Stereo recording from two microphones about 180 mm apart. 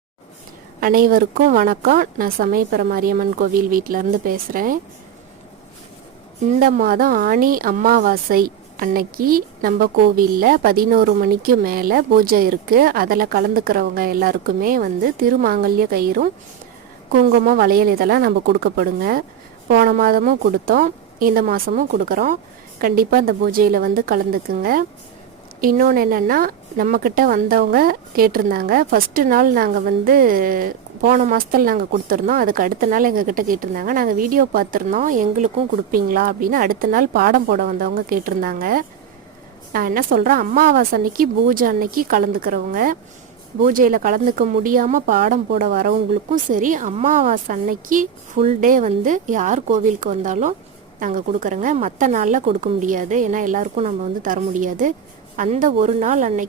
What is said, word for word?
அனைவருக்கும் வணக்கம். நான் சமயபுரம் மாரியம்மன் கோவில் வீட்டிலேருந்து பேசுகிறேன். இந்த மாதம் ஆனி அமாவாசை அன்னைக்கு நம்ம கோவிலில் பதினோரு மணிக்கு மேலே பூஜை இருக்குது. அதில் கலந்துக்கிறவங்க எல்லாருக்குமே வந்து திருமாங்கல்ய கயிறும் குங்குமம் வளையல் இதெல்லாம் நம்ம கொடுக்கப்படுங்க. போன மாதமும் கொடுத்தோம், இந்த மாதமும் கொடுக்குறோம். கண்டிப்பாக இந்த பூஜையில் வந்து கலந்துக்குங்க. இன்னொன்று என்னென்னா, நம்மக்கிட்ட வந்தவங்க கேட்டிருந்தாங்க. ஃபஸ்ட்டு நாள் நாங்கள் வந்து போன மாதத்தில் நாங்கள் கொடுத்துருந்தோம். அதுக்கு அடுத்த நாள் எங்ககிட்ட கேட்டிருந்தாங்க, நாங்கள் வீடியோ பார்த்துருந்தோம், எங்களுக்கும் கொடுப்பீங்களா அப்படின்னு அடுத்த நாள் பாடம் போட வந்தவங்க கேட்டிருந்தாங்க. நான் என்ன சொல்கிறேன், அமாவாசை அன்னைக்கு பூஜை அன்னைக்கு கலந்துக்கிறவங்க, பூஜையில் கலந்துக்க முடியாமல் பாடம் போட வரவங்களுக்கும் சரி, அமாவாசை அன்னைக்கு ஃபுல் டே வந்து யார் கோவிலுக்கு வந்தாலும் நாங்கள் கொடுக்குறோங்க. மற்ற நாளில் கொடுக்க முடியாது, ஏன்னா எல்லாருக்கும் நம்ம வந்து தர முடியாது. அந்த ஒரு நாள் அன்னைக்கு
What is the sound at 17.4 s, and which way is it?
A woman's voice, 55° right (ahead or behind).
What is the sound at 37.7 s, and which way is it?
A woman's voice, 50° right (ahead or behind).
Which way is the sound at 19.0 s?
55° right (ahead or behind).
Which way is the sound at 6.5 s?
50° right (ahead or behind).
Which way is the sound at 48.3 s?
35° right (ahead or behind).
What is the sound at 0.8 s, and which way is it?
Speech, 55° right (ahead or behind).